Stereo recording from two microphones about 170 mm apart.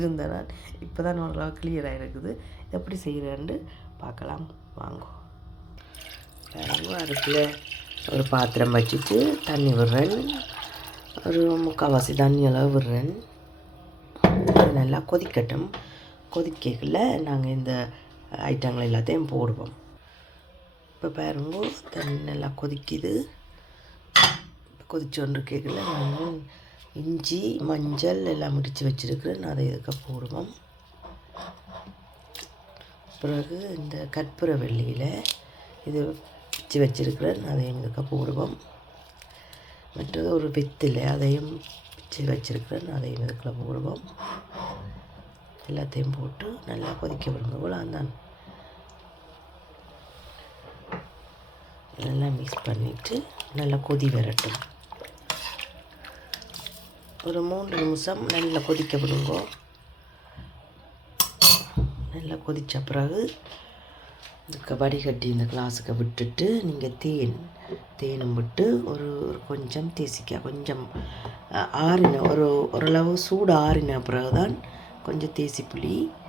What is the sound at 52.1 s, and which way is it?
Speech, 10° right (ahead or behind).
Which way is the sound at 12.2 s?
10° right (ahead or behind).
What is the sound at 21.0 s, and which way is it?
Speech, 10° right (ahead or behind).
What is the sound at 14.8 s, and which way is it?
Speech, centre (ahead or behind).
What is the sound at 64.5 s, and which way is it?
Speech, 10° right (ahead or behind).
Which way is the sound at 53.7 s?
5° right (ahead or behind).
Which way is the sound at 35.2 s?
15° left (ahead or behind).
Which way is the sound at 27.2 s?
20° left (ahead or behind).